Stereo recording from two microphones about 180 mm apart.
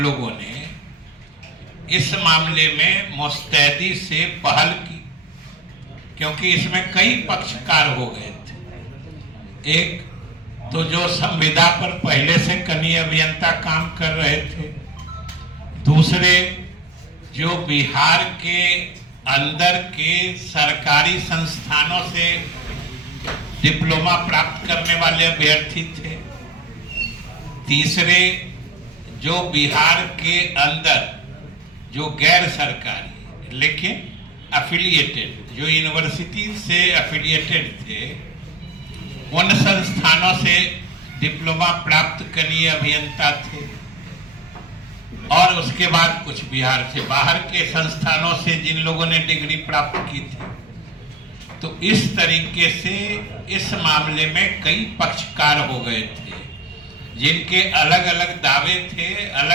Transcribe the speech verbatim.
लोगों ने इस मामले में मुस्तैदी से पहल की, क्योंकि इसमें कई पक्षकार हो गए थे। एक तो जो संविदा पर पहले से कनीय अभियंता काम कर रहे थे, दूसरे जो बिहार के अंदर के सरकारी संस्थानों से डिप्लोमा प्राप्त करने वाले अभ्यर्थी थे, तीसरे जो बिहार के अंदर जो गैर सरकारी लेकिन एफिलिएटेड जो यूनिवर्सिटी से एफिलिएटेड थे, उन संस्थानों से डिप्लोमा प्राप्त कनीय अभियंता थे, और उसके बाद कुछ बिहार से बाहर के संस्थानों से जिन लोगों ने डिग्री प्राप्त की थी। तो इस तरीके से इस मामले में कई पक्षकार हो गए थे, जिनके अलग अलग दावे थे, अलग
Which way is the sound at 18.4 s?
Centre (ahead or behind).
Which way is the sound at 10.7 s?
30° right (ahead or behind).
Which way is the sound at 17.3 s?
30° right (ahead or behind).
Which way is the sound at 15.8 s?
30° right (ahead or behind).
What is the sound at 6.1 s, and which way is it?
A man's voice, 30° right (ahead or behind).